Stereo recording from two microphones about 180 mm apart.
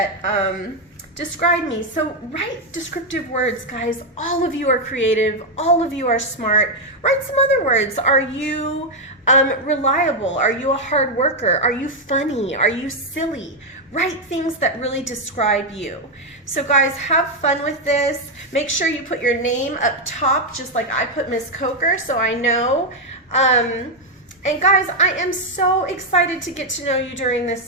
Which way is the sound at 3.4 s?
40° left (ahead or behind).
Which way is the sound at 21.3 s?
45° left (ahead or behind).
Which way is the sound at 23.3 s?
40° left (ahead or behind).